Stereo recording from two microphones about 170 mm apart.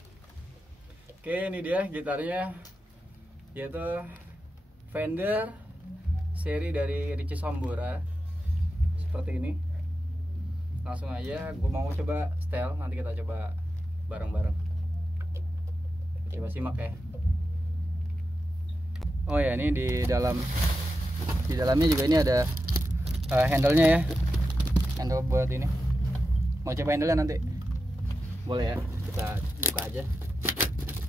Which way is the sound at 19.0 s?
10° right (ahead or behind).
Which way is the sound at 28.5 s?
25° right (ahead or behind).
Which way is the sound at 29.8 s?
10° right (ahead or behind).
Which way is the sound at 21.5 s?
20° right (ahead or behind).